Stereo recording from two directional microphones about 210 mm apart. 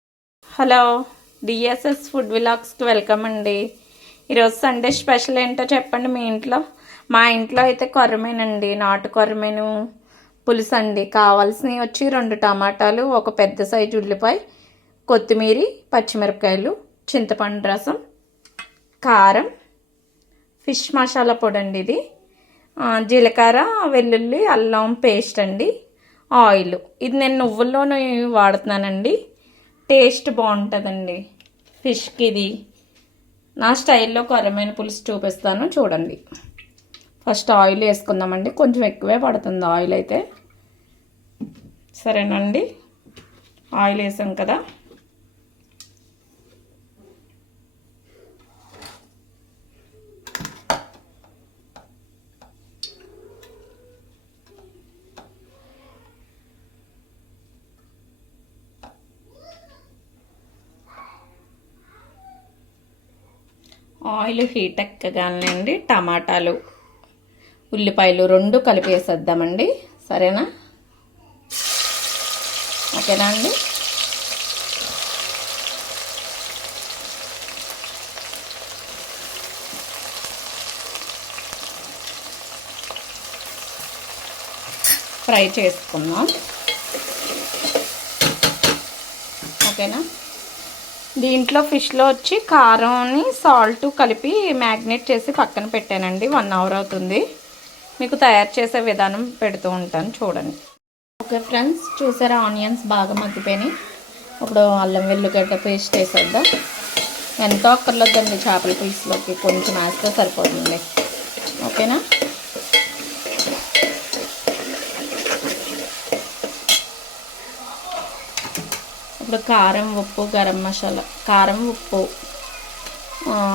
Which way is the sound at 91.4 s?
5° left (ahead or behind).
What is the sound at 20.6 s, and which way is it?
A woman's voice, 15° left (ahead or behind).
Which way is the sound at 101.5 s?
30° left (ahead or behind).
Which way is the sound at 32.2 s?
20° left (ahead or behind).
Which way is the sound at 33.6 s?
20° left (ahead or behind).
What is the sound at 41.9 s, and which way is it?
A woman's voice, 30° left (ahead or behind).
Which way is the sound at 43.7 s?
30° left (ahead or behind).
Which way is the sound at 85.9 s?
20° left (ahead or behind).